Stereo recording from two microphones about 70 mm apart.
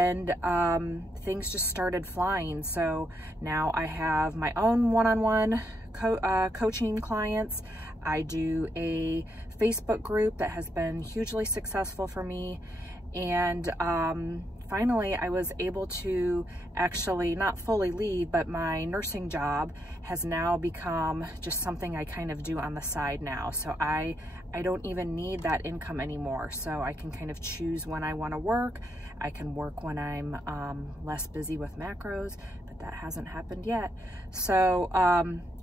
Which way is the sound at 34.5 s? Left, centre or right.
Right.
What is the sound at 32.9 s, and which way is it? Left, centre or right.
Speech, right.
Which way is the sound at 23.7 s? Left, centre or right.
Right.